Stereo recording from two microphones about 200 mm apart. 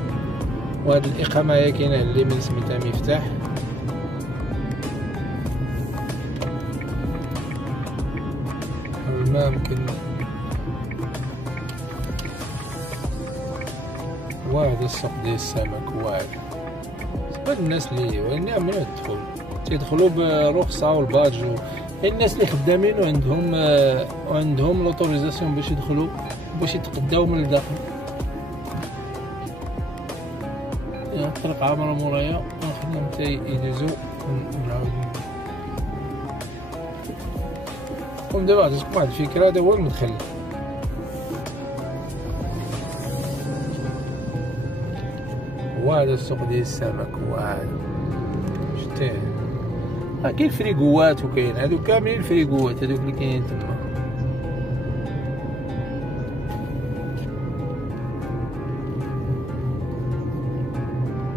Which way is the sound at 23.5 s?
30° right (ahead or behind).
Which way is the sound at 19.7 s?
25° right (ahead or behind).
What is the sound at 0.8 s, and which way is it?
Speech, 30° right (ahead or behind).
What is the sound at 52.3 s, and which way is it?
Speech, centre (ahead or behind).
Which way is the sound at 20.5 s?
25° right (ahead or behind).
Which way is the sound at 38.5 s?
25° right (ahead or behind).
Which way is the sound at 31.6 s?
20° right (ahead or behind).